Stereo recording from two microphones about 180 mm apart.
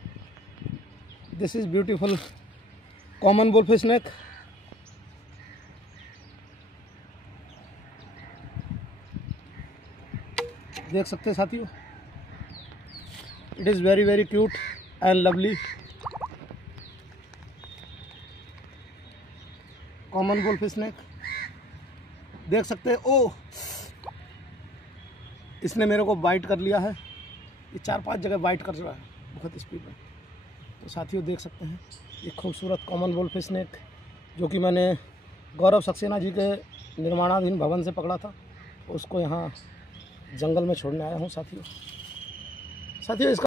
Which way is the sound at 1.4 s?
25° left (ahead or behind).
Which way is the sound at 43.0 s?
15° left (ahead or behind).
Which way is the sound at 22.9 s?
20° left (ahead or behind).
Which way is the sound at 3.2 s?
30° left (ahead or behind).